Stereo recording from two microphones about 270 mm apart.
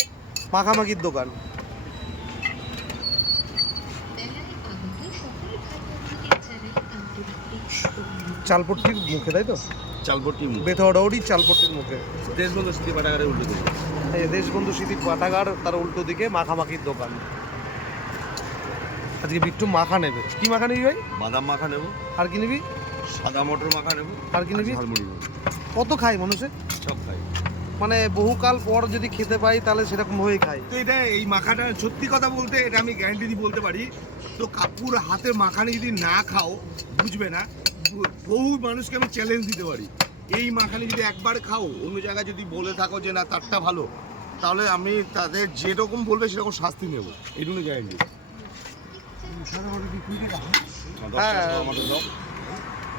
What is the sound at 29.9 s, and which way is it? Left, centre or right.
Speech, centre.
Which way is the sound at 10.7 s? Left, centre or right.
Centre.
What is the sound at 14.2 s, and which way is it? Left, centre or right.
Speech, centre.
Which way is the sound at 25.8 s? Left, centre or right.
Centre.